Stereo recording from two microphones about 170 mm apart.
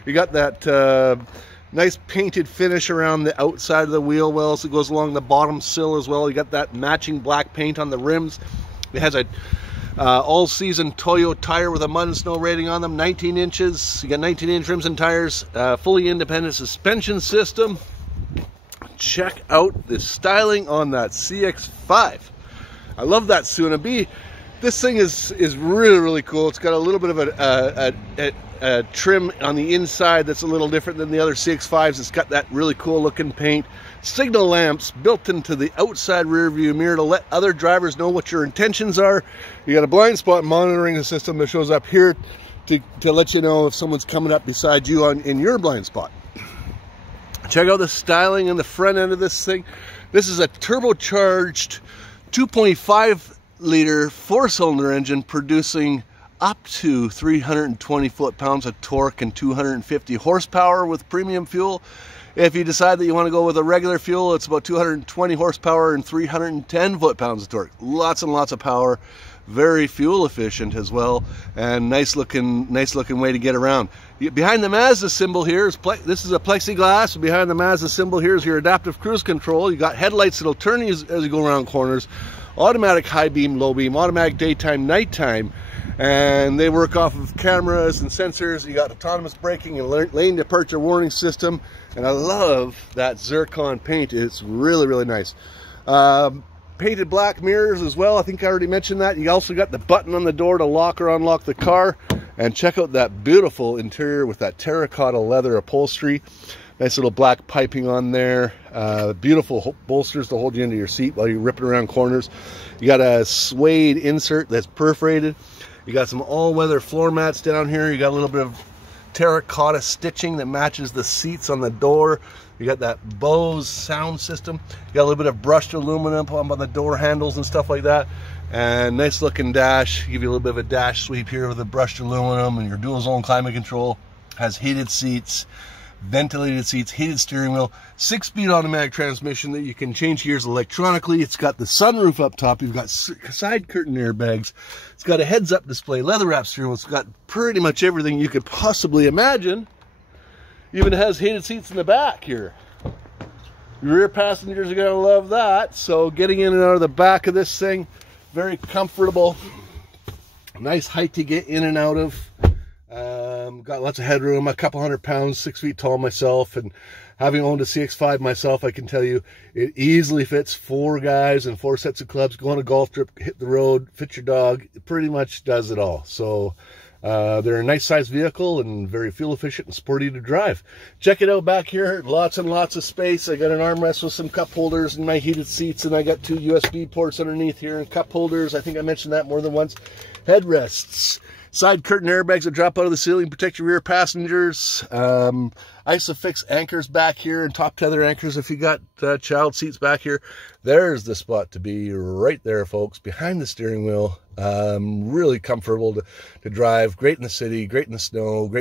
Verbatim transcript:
You got that uh, nice painted finish around the outside of the wheel wells. It goes along the bottom sill as well. You got that matching black paint on the rims. It has a uh, all-season Toyo tire with a mud and snow rating on them, nineteen inches. You got nineteen inch rims and tires, uh, fully independent suspension system. Check out the styling on that C X five. I love that Suna B. This thing is is really really cool. It's got a little bit of a, a, a, a trim on the inside that's a little different than the other C X fives. It's got that really cool looking paint. Signal lamps built into the outside rear view mirror to let other drivers know what your intentions are. You got a blind spot monitoring system that shows up here to, to let you know if someone's coming up beside you on in your blind spot. Check out the styling in the front end of this thing. This is a turbocharged two point five liter four-cylinder engine producing up to three hundred twenty foot-pounds of torque and two hundred fifty horsepower with premium fuel. If you decide that you want to go with a regular fuel, it's about two hundred twenty horsepower and three hundred ten foot-pounds of torque. Lots and lots of power. Very fuel efficient as well, and nice looking nice looking way to get around. Behind the Mazda symbol here is this is a plexiglass. Behind the Mazda symbol here is your adaptive cruise control. You got headlights that'll turn you as, as you go around corners, automatic high beam, low beam, automatic daytime, nighttime, and they work off of cameras and sensors. You got autonomous braking and lane departure warning system, and I love that zircon paint. It's really really nice. Um, painted black mirrors as well. I think I already mentioned that. You also got the button on the door to lock or unlock the car. And check out that beautiful interior with that terracotta leather upholstery. Nice little black piping on there. Uh, beautiful bolsters to hold you into your seat while you're ripping around corners. You got a suede insert that's perforated. You got some all-weather floor mats down here. You got a little bit of terracotta stitching that matches the seats on the door. You got that Bose sound system. You got a little bit of brushed aluminum on the door handles and stuff like that. And nice looking dash. Give you a little bit of a dash sweep here with the brushed aluminum, and your dual zone climate control. Has heated seats, ventilated seats, heated steering wheel, six speed automatic transmission that you can change gears electronically. It's got the sunroof up top. You've got side curtain airbags. It's got a heads up display, leather wrap steering wheel. It's got pretty much everything you could possibly imagine. Even has heated seats in the back here. Your rear passengers are gonna love that. So getting in and out of the back of this thing, very comfortable. Nice height to get in and out of. Um, got lots of headroom, a couple hundred pounds, six feet tall myself, and having owned a C X five myself, I can tell you it easily fits four guys and four sets of clubs. Go on a golf trip, hit the road, fit your dog. It pretty much does it all. So uh, they're a nice sized vehicle and very fuel efficient and sporty to drive. Check it out back here. Lots and lots of space. I got an armrest with some cup holders and my heated seats, and I got two U S B ports underneath here and cup holders. I think I mentioned that more than once. Headrests. Side curtain airbags that drop out of the ceiling, protect your rear passengers. Um, Isofix anchors back here and top tether anchors if you got uh, child seats back here. There's the spot to be right there, folks, behind the steering wheel. Um, really comfortable to, to drive. Great in the city, great in the snow, great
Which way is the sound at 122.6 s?
5° right (ahead or behind).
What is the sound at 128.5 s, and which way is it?
Speech, centre (ahead or behind).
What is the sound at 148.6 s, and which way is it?
Speech, 30° left (ahead or behind).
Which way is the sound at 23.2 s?
15° left (ahead or behind).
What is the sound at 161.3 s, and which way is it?
Speech, 10° left (ahead or behind).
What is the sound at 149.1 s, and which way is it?
A man's voice, 20° left (ahead or behind).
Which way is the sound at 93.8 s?
25° left (ahead or behind).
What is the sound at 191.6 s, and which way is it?
Speech, 30° left (ahead or behind).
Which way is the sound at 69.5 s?
Centre (ahead or behind).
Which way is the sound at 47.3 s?
15° left (ahead or behind).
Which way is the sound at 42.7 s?
35° left (ahead or behind).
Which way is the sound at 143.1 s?
10° left (ahead or behind).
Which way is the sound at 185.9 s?
15° left (ahead or behind).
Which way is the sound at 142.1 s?
50° left (ahead or behind).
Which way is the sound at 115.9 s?
5° left (ahead or behind).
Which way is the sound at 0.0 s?
10° left (ahead or behind).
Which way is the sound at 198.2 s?
20° left (ahead or behind).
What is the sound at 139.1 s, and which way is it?
A man's voice, 10° left (ahead or behind).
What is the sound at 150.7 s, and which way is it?
A man's voice, 5° left (ahead or behind).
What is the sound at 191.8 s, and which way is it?
Speech, 15° left (ahead or behind).